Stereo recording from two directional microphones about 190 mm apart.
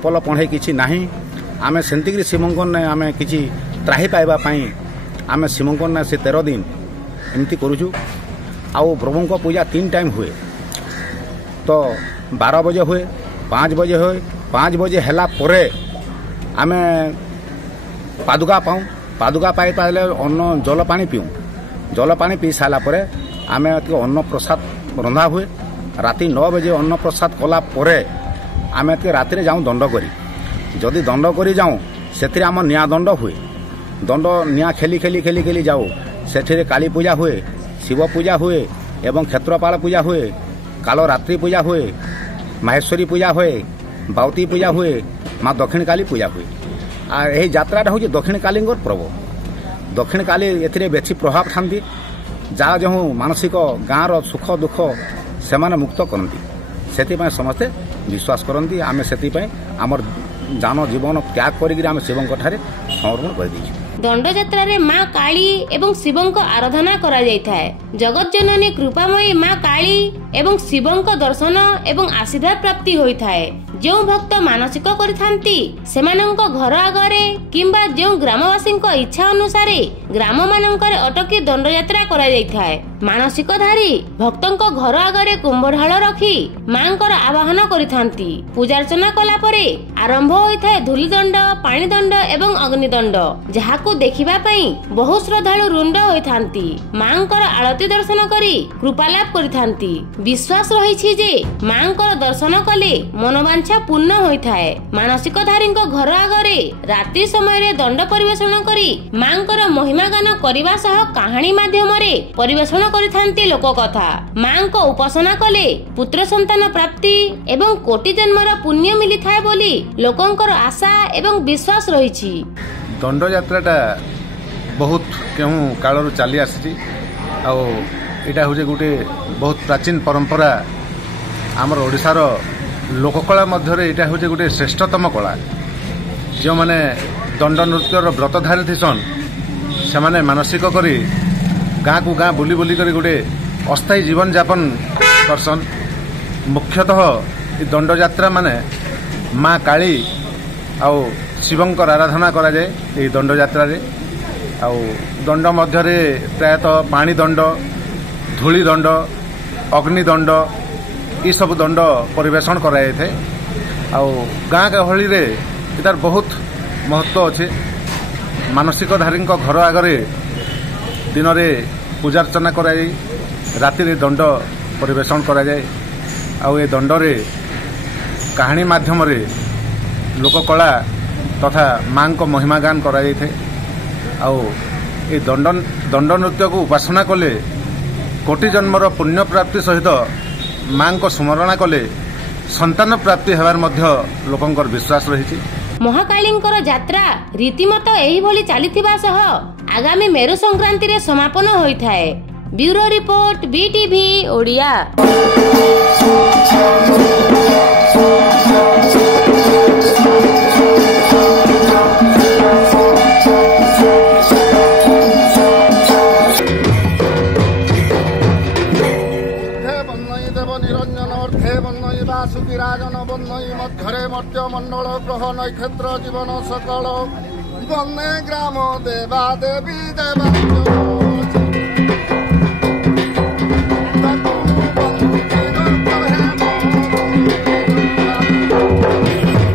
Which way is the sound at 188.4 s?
10° right (ahead or behind).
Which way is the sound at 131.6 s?
5° right (ahead or behind).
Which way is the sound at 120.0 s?
35° left (ahead or behind).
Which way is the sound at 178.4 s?
10° right (ahead or behind).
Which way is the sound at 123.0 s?
10° right (ahead or behind).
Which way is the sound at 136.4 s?
10° right (ahead or behind).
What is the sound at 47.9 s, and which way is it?
Speech, 10° right (ahead or behind).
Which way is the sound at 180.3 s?
10° right (ahead or behind).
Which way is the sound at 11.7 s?
10° right (ahead or behind).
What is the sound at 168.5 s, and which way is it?
A man's voice, 10° right (ahead or behind).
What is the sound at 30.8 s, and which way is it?
A man's voice, 10° right (ahead or behind).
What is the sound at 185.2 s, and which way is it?
A man's voice, 10° right (ahead or behind).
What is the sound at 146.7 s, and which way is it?
A man's voice, 10° right (ahead or behind).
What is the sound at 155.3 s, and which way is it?
A man's voice, 10° right (ahead or behind).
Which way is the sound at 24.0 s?
10° right (ahead or behind).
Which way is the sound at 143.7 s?
10° right (ahead or behind).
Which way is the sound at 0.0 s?
5° right (ahead or behind).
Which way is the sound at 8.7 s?
5° right (ahead or behind).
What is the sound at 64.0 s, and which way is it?
A woman's voice, 40° left (ahead or behind).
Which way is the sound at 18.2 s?
10° right (ahead or behind).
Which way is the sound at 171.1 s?
10° right (ahead or behind).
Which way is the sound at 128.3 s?
10° right (ahead or behind).